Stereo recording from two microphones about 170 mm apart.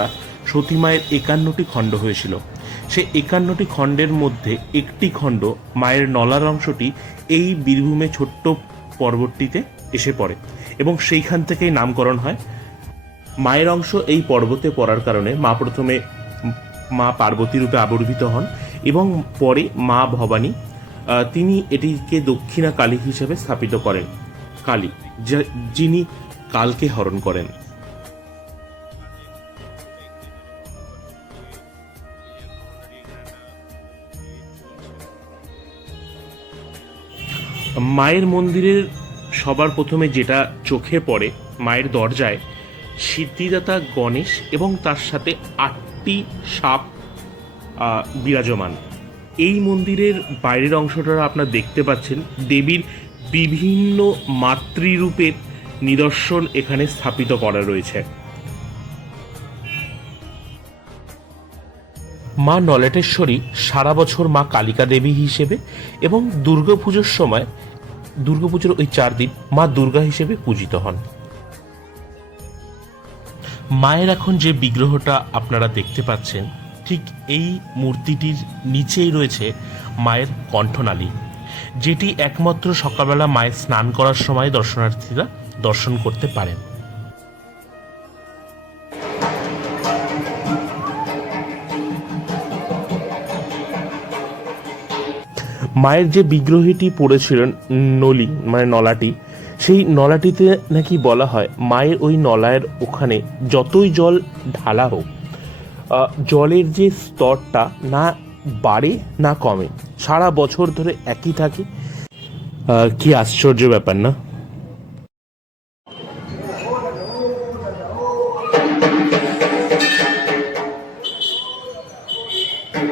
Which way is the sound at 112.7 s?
15° right (ahead or behind).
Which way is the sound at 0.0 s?
25° right (ahead or behind).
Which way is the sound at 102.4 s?
15° right (ahead or behind).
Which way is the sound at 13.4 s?
20° right (ahead or behind).